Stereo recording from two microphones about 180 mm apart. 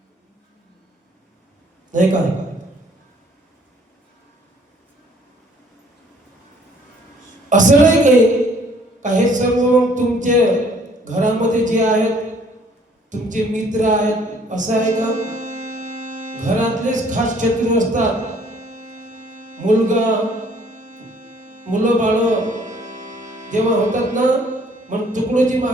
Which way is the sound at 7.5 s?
45° right (ahead or behind).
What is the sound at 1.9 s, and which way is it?
Speech, 45° right (ahead or behind).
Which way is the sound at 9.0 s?
45° right (ahead or behind).